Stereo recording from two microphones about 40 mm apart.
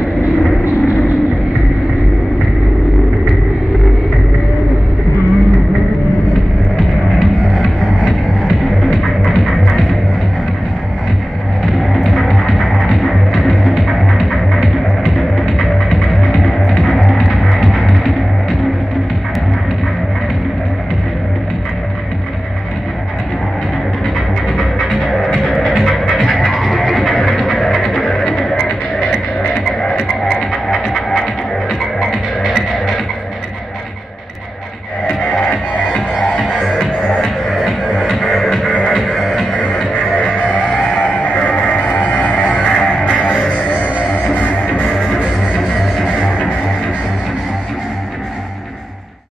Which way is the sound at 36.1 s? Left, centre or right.
Centre.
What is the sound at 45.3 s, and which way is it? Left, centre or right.
Music, centre.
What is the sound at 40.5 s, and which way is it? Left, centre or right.
Music, left.